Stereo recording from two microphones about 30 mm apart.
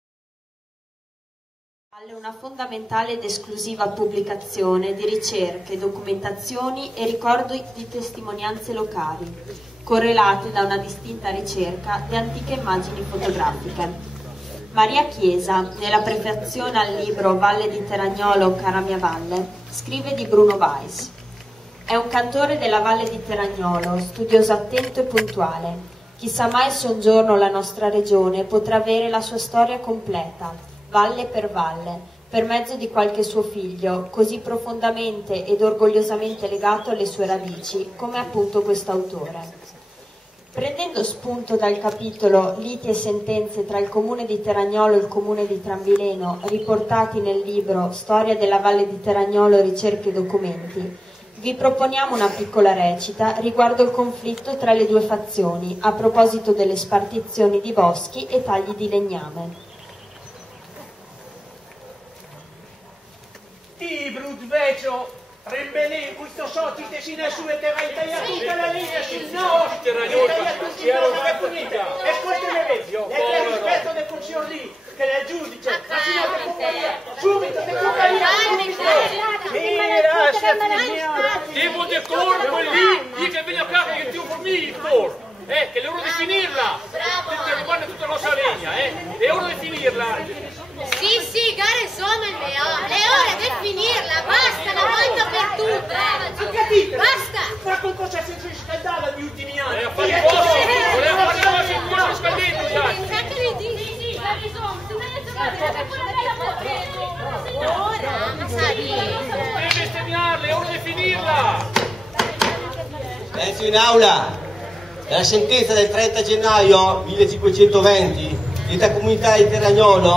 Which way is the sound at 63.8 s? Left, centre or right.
Centre.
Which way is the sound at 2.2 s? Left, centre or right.
Centre.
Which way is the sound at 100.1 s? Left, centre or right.
Centre.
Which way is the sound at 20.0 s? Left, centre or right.
Centre.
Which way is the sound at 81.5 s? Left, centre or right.
Centre.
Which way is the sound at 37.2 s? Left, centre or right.
Centre.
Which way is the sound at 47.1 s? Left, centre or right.
Left.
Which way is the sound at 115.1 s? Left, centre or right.
Centre.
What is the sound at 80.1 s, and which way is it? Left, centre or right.
Speech, centre.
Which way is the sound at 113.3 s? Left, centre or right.
Centre.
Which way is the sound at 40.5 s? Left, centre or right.
Left.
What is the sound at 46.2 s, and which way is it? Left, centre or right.
Speech, centre.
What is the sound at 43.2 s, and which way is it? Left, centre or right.
A woman's voice, left.